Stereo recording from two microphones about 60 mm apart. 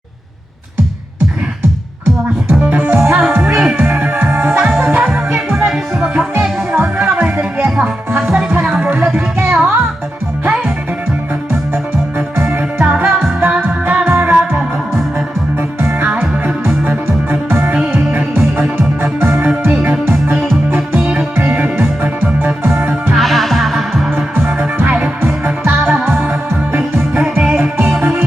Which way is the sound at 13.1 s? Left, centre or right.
Centre.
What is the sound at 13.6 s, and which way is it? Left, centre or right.
Music, right.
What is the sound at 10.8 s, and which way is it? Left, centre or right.
Music, right.